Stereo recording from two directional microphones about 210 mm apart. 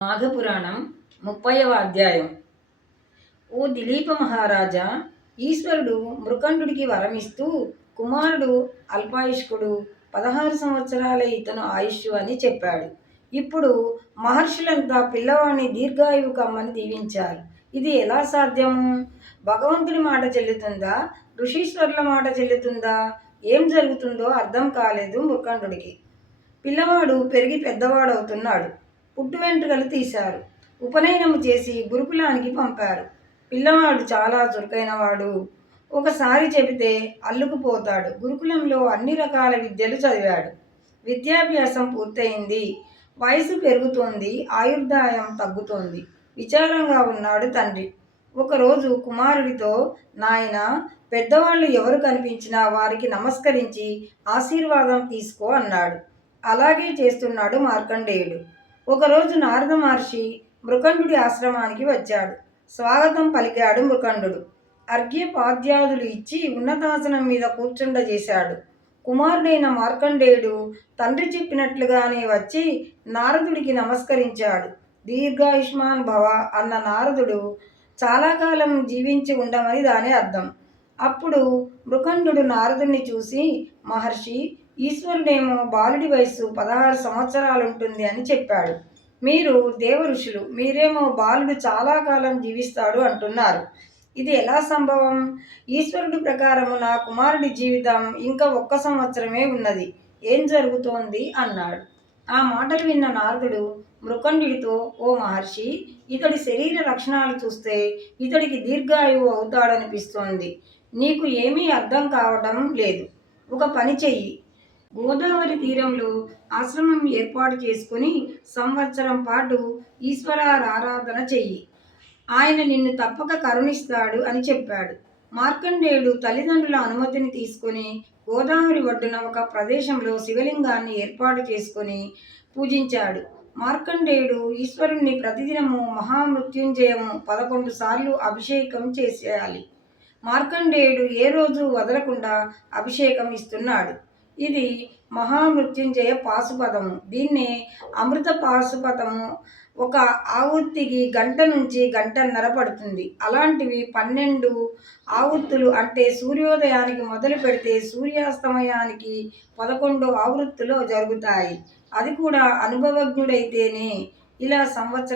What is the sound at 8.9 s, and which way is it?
A woman's voice, 15° right (ahead or behind).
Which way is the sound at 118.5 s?
15° right (ahead or behind).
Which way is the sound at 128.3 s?
15° right (ahead or behind).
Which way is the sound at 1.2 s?
10° right (ahead or behind).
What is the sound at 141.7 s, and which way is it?
A woman's voice, 15° right (ahead or behind).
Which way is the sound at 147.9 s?
15° right (ahead or behind).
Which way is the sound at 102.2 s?
15° right (ahead or behind).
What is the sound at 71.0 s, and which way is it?
Speech, 10° right (ahead or behind).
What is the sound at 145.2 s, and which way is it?
A woman's voice, 15° right (ahead or behind).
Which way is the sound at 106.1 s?
20° right (ahead or behind).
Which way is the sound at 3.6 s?
10° right (ahead or behind).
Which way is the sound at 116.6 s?
15° right (ahead or behind).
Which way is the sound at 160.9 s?
15° right (ahead or behind).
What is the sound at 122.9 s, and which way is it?
Speech, 15° right (ahead or behind).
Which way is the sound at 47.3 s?
15° right (ahead or behind).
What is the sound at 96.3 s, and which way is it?
A woman's voice, 15° right (ahead or behind).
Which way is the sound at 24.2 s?
10° right (ahead or behind).